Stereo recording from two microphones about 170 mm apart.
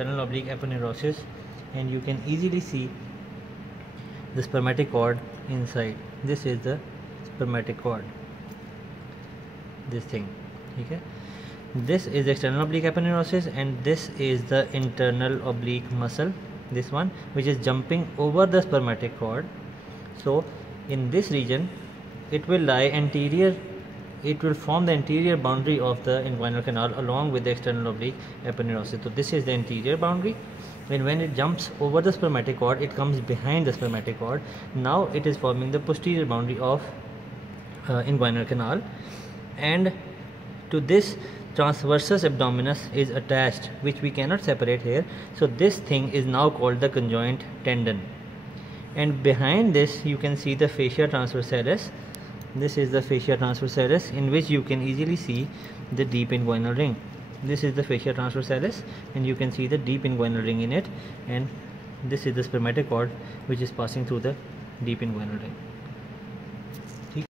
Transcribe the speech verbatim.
oblique aponeurosis, and you can easily see the spermatic cord inside. This is the spermatic cord, this thing. Okay, this is external oblique aponeurosis, and this is the internal oblique muscle, this one, which is jumping over the spermatic cord. So in this region it will lie anterior, it will form the anterior boundary of the inguinal canal along with the external oblique aponeurosis. So this is the anterior boundary, and when it jumps over the spermatic cord, it comes behind the spermatic cord. Now it is forming the posterior boundary of uh, inguinal canal, and to this transversus abdominis is attached, which we cannot separate here. So this thing is now called the conjoint tendon, and behind this you can see the fascia transversalis. This is the fascia transversalis, in which you can easily see the deep inguinal ring. This is the fascia transversalis, and you can see the deep inguinal ring in it, and this is the spermatic cord which is passing through the deep inguinal ring.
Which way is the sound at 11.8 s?
5° right (ahead or behind).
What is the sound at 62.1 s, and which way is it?
Speech, 10° left (ahead or behind).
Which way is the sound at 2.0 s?
20° right (ahead or behind).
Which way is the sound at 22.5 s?
5° right (ahead or behind).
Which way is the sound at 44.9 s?
10° right (ahead or behind).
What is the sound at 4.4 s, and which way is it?
Speech, 5° right (ahead or behind).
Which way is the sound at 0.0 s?
5° left (ahead or behind).